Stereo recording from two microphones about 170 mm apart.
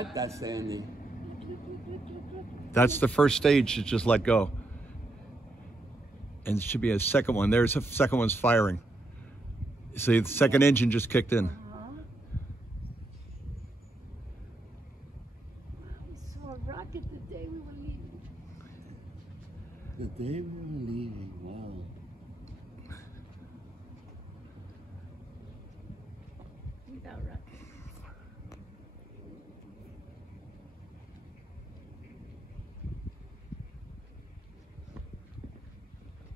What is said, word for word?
That's the ending. That's the first stage, to just let go. And it should be a second one. There's a second one's firing. See, the second engine just kicked in. Uh-huh. We saw a rocket the day we were leaving. The day we were leaving, wow. Without rocket.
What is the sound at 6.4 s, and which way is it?
Speech, 10° left (ahead or behind).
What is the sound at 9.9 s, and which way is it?
Speech, 15° left (ahead or behind).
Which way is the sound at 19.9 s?
35° right (ahead or behind).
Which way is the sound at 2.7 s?
15° left (ahead or behind).